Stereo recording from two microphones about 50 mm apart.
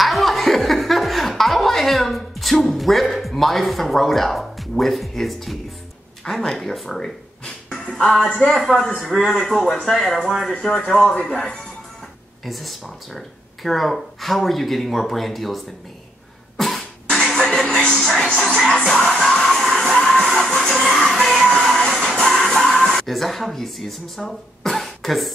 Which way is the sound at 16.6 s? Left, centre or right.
Centre.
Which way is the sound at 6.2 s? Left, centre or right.
Centre.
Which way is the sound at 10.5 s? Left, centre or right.
Centre.